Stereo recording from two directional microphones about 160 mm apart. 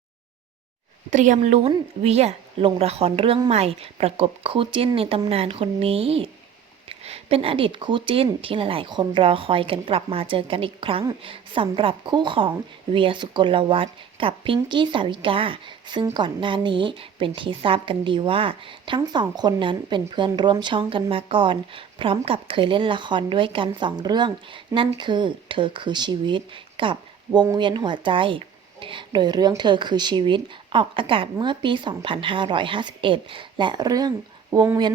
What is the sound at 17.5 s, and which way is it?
A woman's voice, 35° right (ahead or behind).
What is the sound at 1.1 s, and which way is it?
A woman's voice, 50° right (ahead or behind).